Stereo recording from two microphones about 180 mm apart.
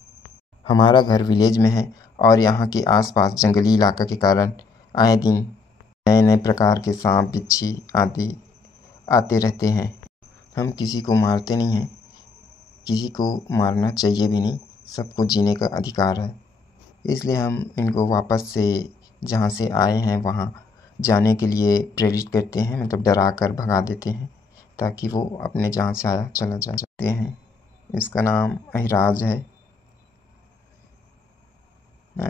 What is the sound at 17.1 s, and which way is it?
Speech, 15° left (ahead or behind).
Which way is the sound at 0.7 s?
25° left (ahead or behind).